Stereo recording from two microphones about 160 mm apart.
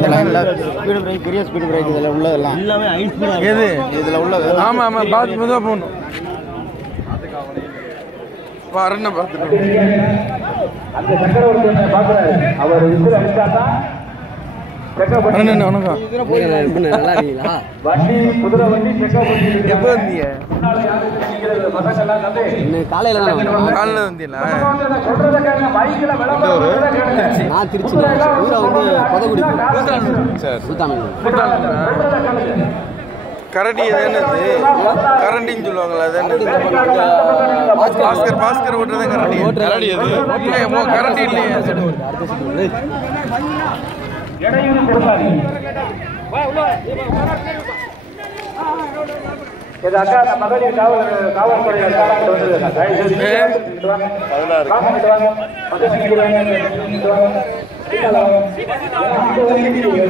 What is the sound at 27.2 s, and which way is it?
A woman's voice, 10° left (ahead or behind).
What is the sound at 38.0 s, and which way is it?
Speech, centre (ahead or behind).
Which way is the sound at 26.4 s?
20° left (ahead or behind).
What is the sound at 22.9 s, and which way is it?
A man's voice, 45° left (ahead or behind).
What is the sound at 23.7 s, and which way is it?
Speech, centre (ahead or behind).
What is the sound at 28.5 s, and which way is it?
Speech, 60° left (ahead or behind).